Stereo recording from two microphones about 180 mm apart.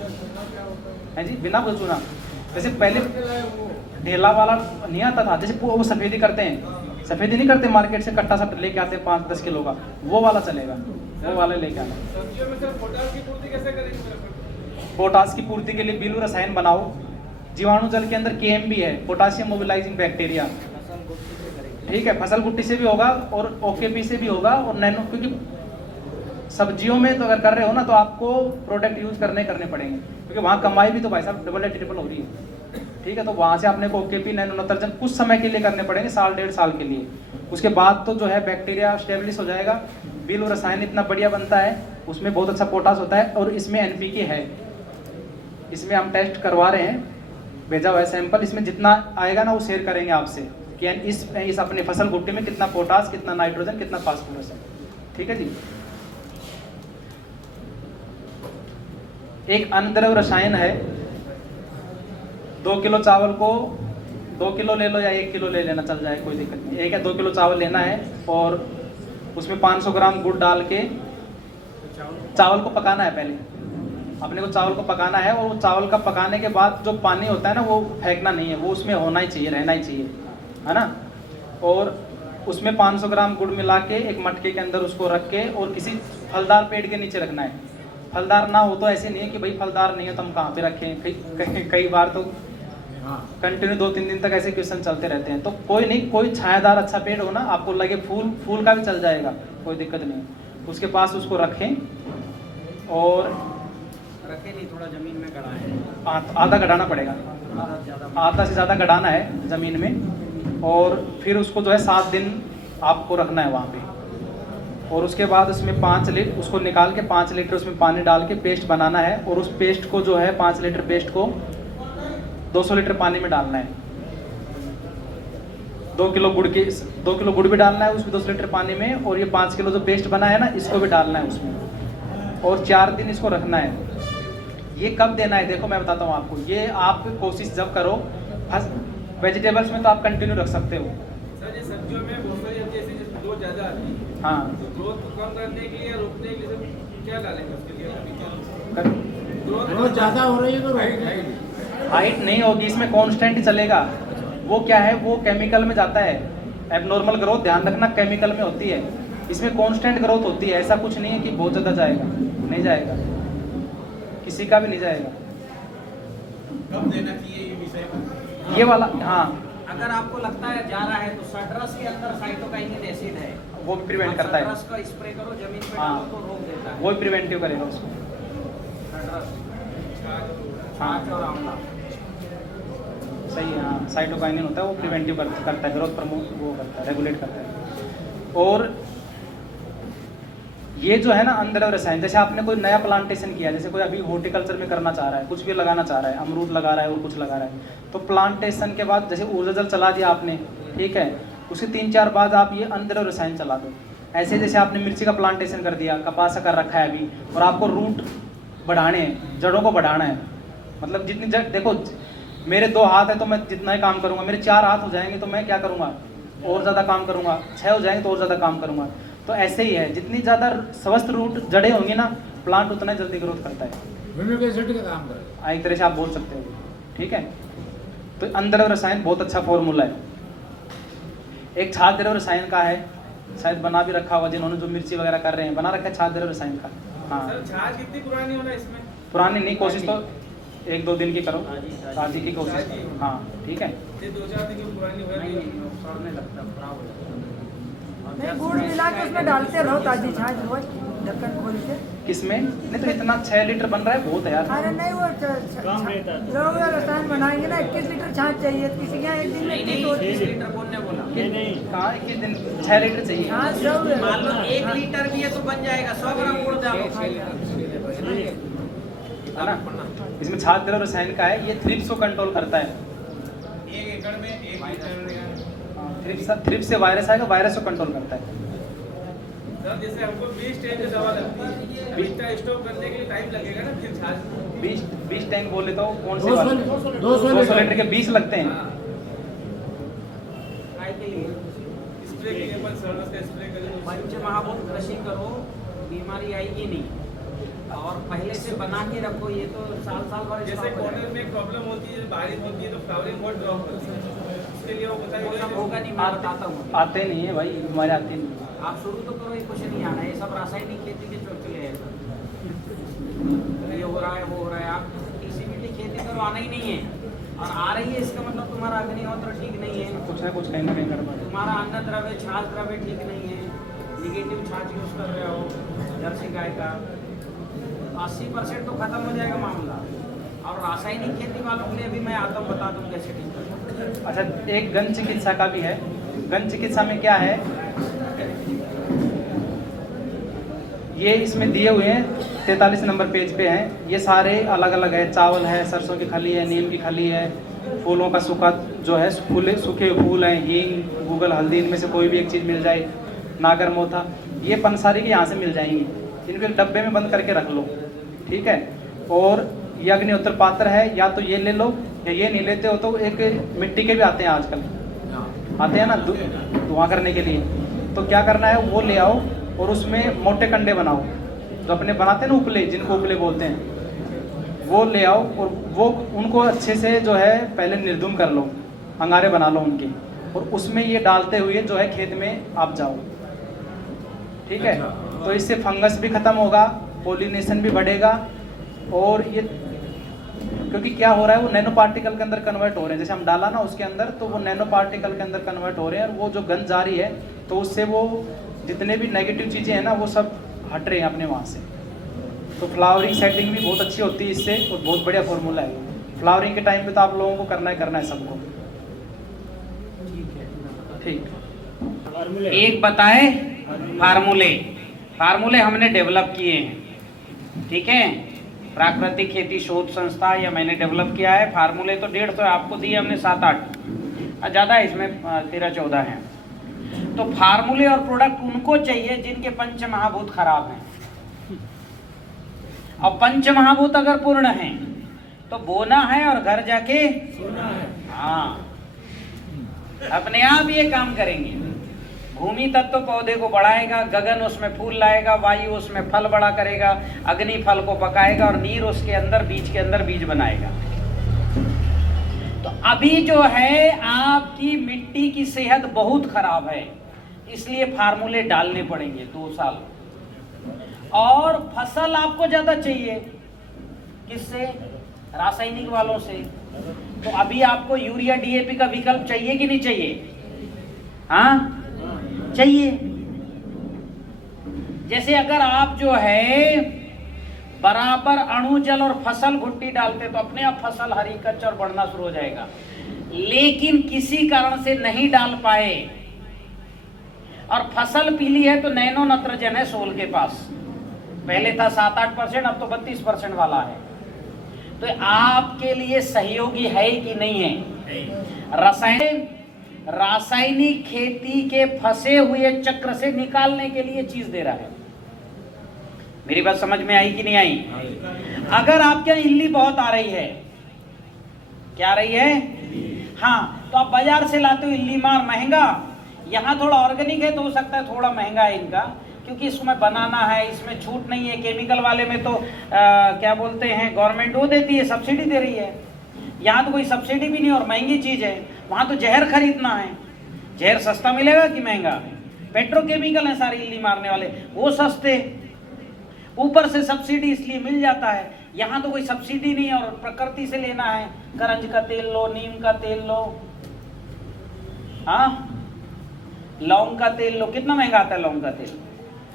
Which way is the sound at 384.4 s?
15° left (ahead or behind).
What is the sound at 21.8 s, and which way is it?
Speech, 15° left (ahead or behind).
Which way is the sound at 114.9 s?
15° left (ahead or behind).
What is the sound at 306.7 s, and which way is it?
A man's voice, 15° left (ahead or behind).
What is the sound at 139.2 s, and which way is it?
A man's voice, 15° left (ahead or behind).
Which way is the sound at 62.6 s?
15° left (ahead or behind).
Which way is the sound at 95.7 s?
15° left (ahead or behind).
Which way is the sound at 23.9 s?
15° left (ahead or behind).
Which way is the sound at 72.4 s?
15° left (ahead or behind).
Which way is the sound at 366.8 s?
15° left (ahead or behind).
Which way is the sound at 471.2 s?
10° left (ahead or behind).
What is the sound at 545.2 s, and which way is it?
A man's voice, 10° left (ahead or behind).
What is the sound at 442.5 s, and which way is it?
A man's voice, 10° left (ahead or behind).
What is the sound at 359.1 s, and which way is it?
Speech, 15° left (ahead or behind).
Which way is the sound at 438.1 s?
10° left (ahead or behind).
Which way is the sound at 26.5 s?
15° left (ahead or behind).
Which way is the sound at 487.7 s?
10° left (ahead or behind).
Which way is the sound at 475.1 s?
10° left (ahead or behind).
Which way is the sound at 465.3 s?
10° left (ahead or behind).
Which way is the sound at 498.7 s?
10° left (ahead or behind).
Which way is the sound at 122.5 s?
15° left (ahead or behind).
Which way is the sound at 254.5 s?
10° right (ahead or behind).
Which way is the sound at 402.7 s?
15° left (ahead or behind).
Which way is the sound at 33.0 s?
15° left (ahead or behind).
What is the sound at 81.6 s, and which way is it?
A man's voice, 15° left (ahead or behind).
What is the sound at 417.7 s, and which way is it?
A man's voice, 10° left (ahead or behind).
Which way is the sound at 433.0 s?
10° left (ahead or behind).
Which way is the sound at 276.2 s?
15° left (ahead or behind).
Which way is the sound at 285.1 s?
15° left (ahead or behind).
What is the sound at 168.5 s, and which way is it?
A man's voice, 15° left (ahead or behind).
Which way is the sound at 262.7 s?
15° left (ahead or behind).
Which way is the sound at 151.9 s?
15° left (ahead or behind).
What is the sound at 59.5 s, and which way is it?
A woman's voice, 15° left (ahead or behind).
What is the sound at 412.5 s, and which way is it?
A man's voice, 10° left (ahead or behind).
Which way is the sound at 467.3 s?
10° left (ahead or behind).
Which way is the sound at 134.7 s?
15° left (ahead or behind).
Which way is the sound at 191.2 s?
15° left (ahead or behind).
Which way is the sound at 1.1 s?
15° left (ahead or behind).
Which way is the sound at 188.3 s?
15° left (ahead or behind).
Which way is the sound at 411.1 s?
15° left (ahead or behind).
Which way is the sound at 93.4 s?
15° left (ahead or behind).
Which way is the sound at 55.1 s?
15° left (ahead or behind).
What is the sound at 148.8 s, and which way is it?
Speech, 20° left (ahead or behind).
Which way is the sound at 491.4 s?
10° left (ahead or behind).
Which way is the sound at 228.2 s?
15° left (ahead or behind).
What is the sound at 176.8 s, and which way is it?
A man's voice, 15° left (ahead or behind).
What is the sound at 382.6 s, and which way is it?
Speech, 15° left (ahead or behind).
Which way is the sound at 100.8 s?
15° left (ahead or behind).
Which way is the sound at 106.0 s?
15° left (ahead or behind).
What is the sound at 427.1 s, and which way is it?
A man's voice, 10° left (ahead or behind).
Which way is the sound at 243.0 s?
15° left (ahead or behind).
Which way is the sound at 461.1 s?
10° left (ahead or behind).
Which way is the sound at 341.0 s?
15° left (ahead or behind).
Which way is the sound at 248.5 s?
10° right (ahead or behind).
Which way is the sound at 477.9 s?
10° left (ahead or behind).